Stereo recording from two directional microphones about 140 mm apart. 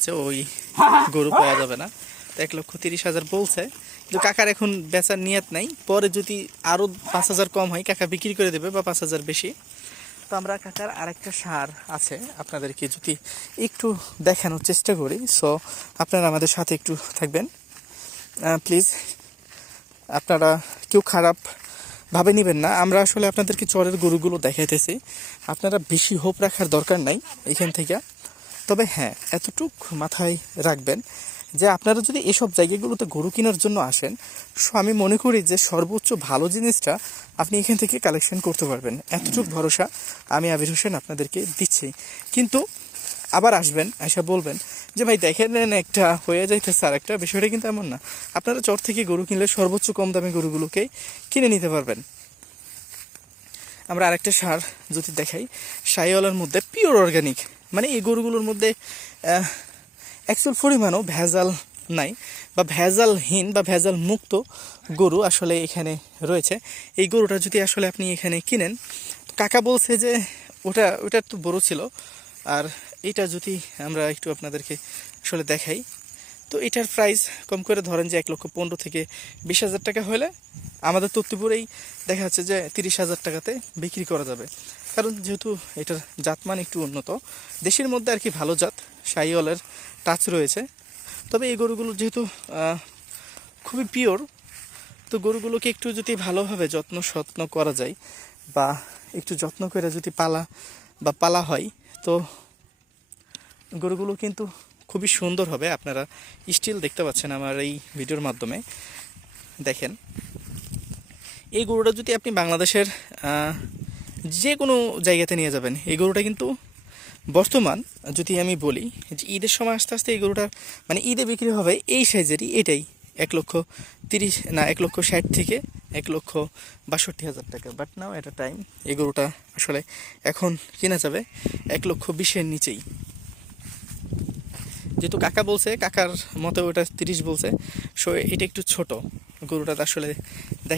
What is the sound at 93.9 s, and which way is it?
A man's voice, centre (ahead or behind).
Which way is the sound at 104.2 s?
25° left (ahead or behind).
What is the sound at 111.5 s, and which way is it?
Speech, 5° right (ahead or behind).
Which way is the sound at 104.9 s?
5° left (ahead or behind).